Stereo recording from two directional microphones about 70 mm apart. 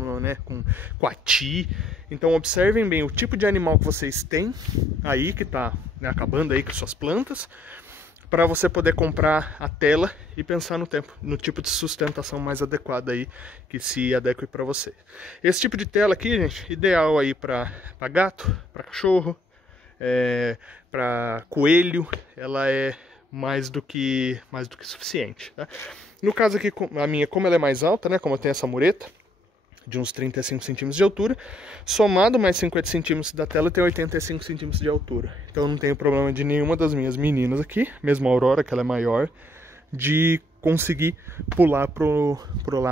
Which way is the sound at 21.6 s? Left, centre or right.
Centre.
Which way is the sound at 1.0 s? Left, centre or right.
Centre.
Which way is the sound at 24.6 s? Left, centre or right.
Centre.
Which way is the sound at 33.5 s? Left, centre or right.
Right.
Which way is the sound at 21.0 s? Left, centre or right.
Right.